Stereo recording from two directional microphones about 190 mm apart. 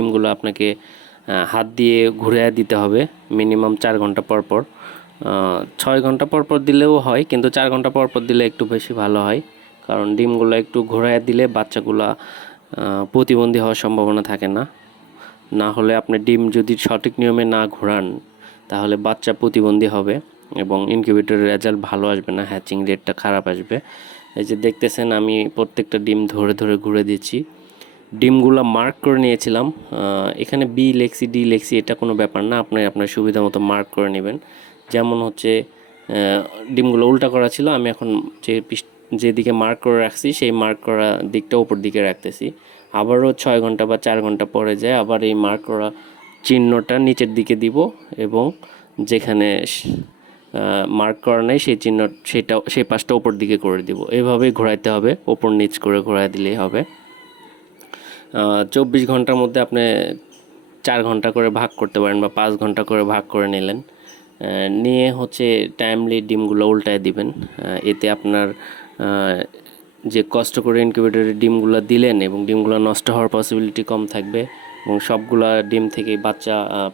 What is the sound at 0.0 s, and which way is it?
Speech, 40° right (ahead or behind).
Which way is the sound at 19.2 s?
45° right (ahead or behind).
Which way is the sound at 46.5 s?
45° right (ahead or behind).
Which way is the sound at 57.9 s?
45° right (ahead or behind).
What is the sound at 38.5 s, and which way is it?
Speech, 45° right (ahead or behind).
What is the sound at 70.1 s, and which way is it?
Speech, 45° right (ahead or behind).